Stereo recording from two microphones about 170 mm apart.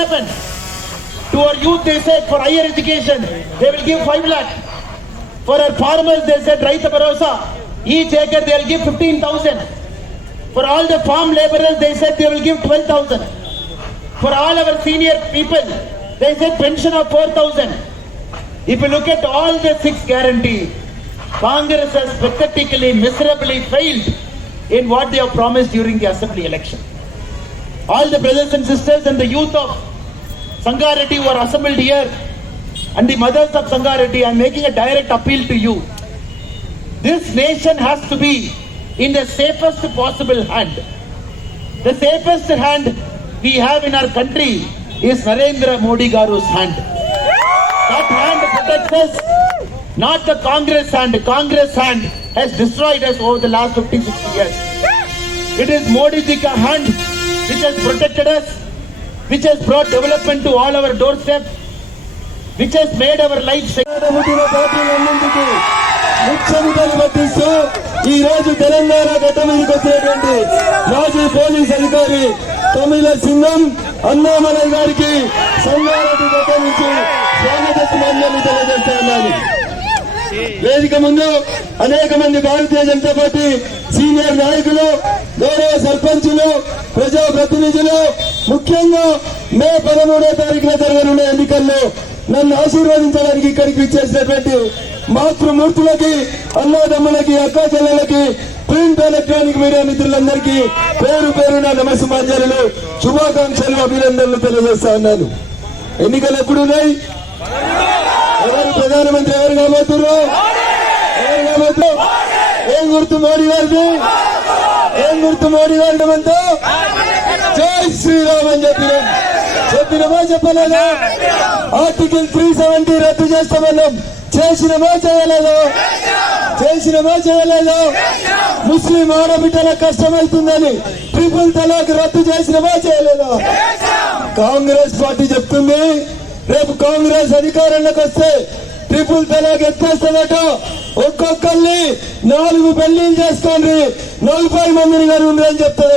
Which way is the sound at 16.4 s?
Centre (ahead or behind).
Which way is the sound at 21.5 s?
Centre (ahead or behind).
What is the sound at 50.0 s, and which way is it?
A man's voice, centre (ahead or behind).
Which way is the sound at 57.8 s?
Centre (ahead or behind).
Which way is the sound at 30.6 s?
Centre (ahead or behind).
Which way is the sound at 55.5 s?
Centre (ahead or behind).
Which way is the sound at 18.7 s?
Centre (ahead or behind).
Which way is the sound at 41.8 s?
Centre (ahead or behind).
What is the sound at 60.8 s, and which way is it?
A man's voice, centre (ahead or behind).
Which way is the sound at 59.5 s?
Centre (ahead or behind).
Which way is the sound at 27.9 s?
Centre (ahead or behind).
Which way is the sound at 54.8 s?
70° left (ahead or behind).